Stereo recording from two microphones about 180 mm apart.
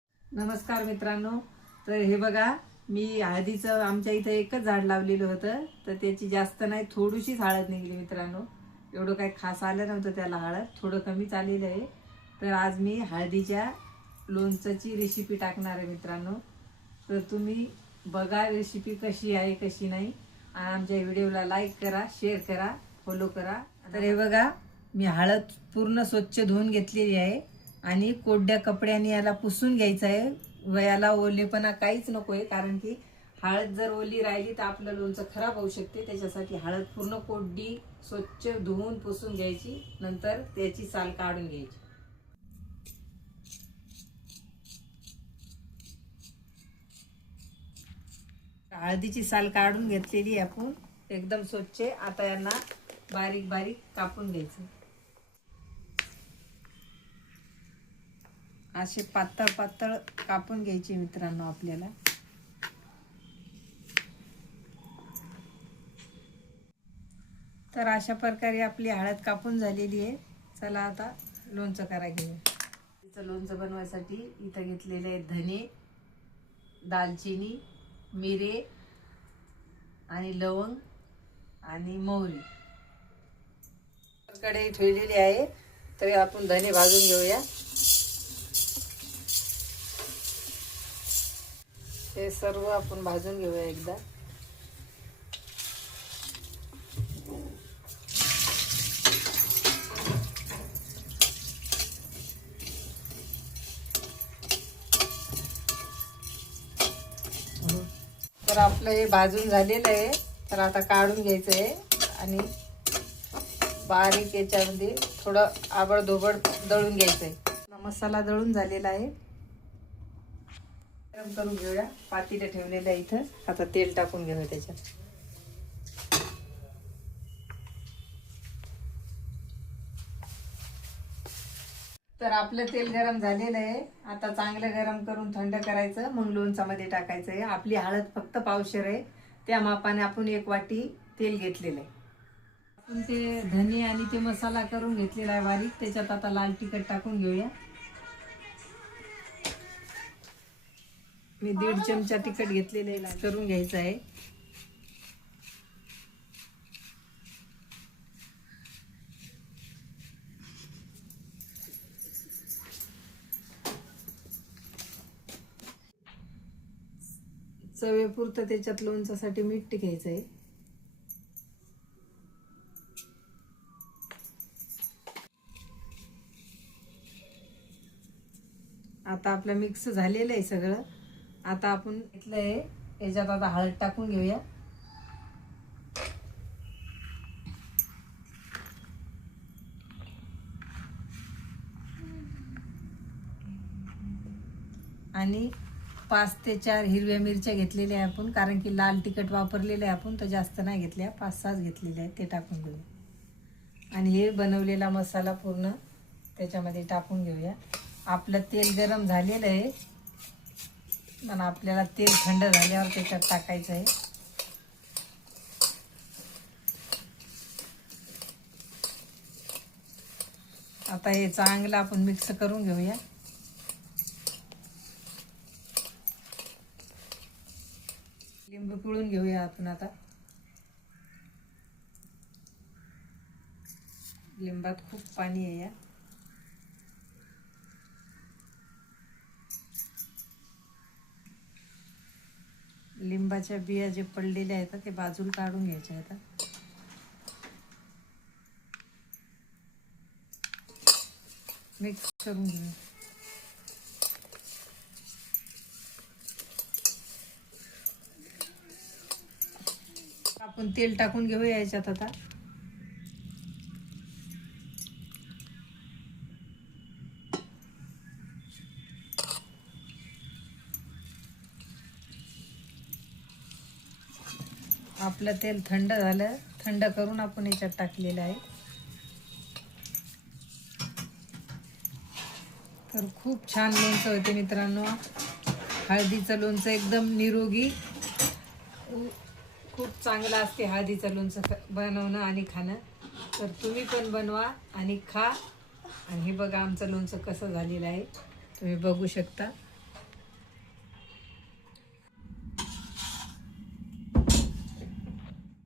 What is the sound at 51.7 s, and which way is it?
Speech, 20° left (ahead or behind).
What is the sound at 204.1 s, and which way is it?
A woman's voice, 60° left (ahead or behind).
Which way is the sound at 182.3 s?
25° left (ahead or behind).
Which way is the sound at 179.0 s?
70° left (ahead or behind).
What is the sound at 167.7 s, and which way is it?
Speech, 70° left (ahead or behind).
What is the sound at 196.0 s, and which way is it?
A woman's voice, 65° left (ahead or behind).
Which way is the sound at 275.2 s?
75° left (ahead or behind).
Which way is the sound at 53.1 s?
20° left (ahead or behind).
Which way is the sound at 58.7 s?
50° left (ahead or behind).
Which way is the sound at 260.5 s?
60° left (ahead or behind).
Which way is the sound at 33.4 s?
25° left (ahead or behind).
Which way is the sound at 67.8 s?
65° left (ahead or behind).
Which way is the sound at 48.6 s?
45° left (ahead or behind).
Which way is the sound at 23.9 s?
60° left (ahead or behind).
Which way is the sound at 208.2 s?
65° left (ahead or behind).